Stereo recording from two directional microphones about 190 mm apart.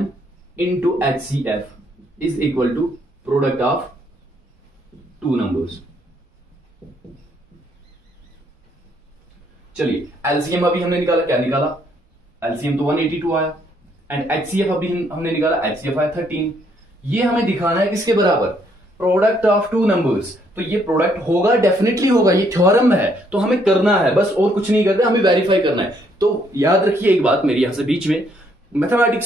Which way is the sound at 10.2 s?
15° right (ahead or behind).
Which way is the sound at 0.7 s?
10° right (ahead or behind).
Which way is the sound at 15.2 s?
10° right (ahead or behind).